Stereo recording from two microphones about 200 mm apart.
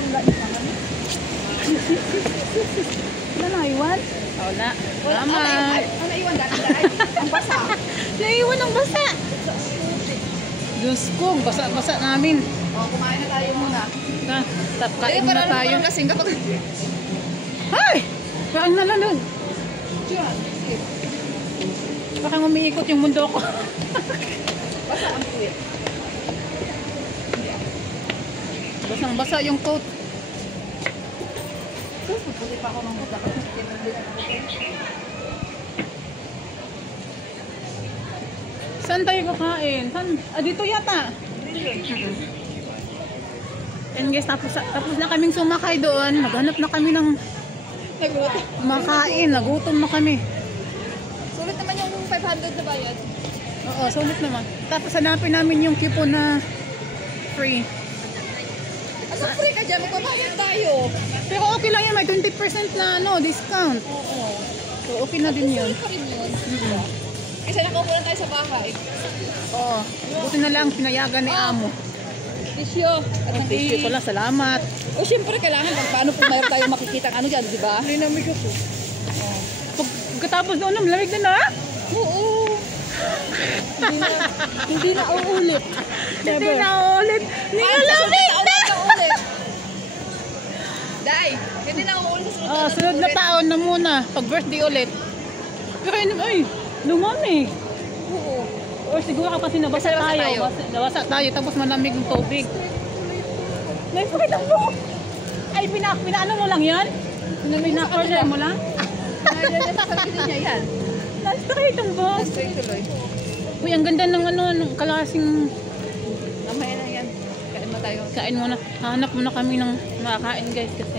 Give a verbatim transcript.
Wala ni tangan. Wala na iwan? Wala. Tama. Wala iwan dahil ang basa. Naiwan ang basa. Diyos ko, basa-basa namin. O, kumain na tayo muna. Na, tapkain muna tayo. Ay, lasing kapag... Ay! Parang nalalog. Parang umiikot yung mundo ko. Basa ang puwit. Basang-basa yung coat. Puputi pa ako ng buta kasi tinulit ako. Saan tayo kakain? Saan? Ah, dito yata. And guys, tapos, tapos na kaming sumakay doon. Naghanap na kami ng makain. Nagutom na kami. Sulit naman yung five hundred na bayad. Oo, sulit naman. Tapos hanapin namin yung kipo na free. Asa free ka dyan? Magpabayad tayo. Pero okay lang yan. May twenty percent na ano, discount. Oo. So okay na din yun. Okay rin yun. Mm-hmm. Kasi nakaupunan tayo sa bahay. Oo. Buti na lang pinayagan ni Amo. Tissue. At oh, tissue pala. Salamat. O syempre kailangan pag paano kung mayroon tayo makikita ang ano dyan, di ba? Hindi namin ko. Oo. Pagkatapos doon, malamig na na? Oo. Hindi na, hindi na uulit. Hindi na uulit. Hindi na lamig na! Day, hindi na uulit. Oh, sunod na taon na muna. Pag birthday ulit. Pero ay, lumamig. Oo. Or siguro kasi nabasa tayo. Nabasa tayo tapos malamig ng tubig. Nice, pakita mo! Ay, pina, pinaano mo lang yan? Pina-order mo lang? Nakakita niya yan. Nice, pakita mo ba? Uy, ang ganda ng ano, ng kalasing... Namaya na yan. Kain mo tayo. Kain muna. Hanap muna kami ng makakain guys kasi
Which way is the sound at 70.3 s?
10° left (ahead or behind).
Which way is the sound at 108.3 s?
10° right (ahead or behind).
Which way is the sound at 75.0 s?
30° right (ahead or behind).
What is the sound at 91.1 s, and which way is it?
Speech, 50° right (ahead or behind).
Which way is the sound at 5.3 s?
30° left (ahead or behind).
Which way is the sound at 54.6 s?
10° left (ahead or behind).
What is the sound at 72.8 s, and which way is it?
Speech, 25° right (ahead or behind).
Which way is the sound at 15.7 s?
55° right (ahead or behind).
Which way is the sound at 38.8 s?
5° left (ahead or behind).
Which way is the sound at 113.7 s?
Centre (ahead or behind).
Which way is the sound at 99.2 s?
Centre (ahead or behind).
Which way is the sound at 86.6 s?
10° right (ahead or behind).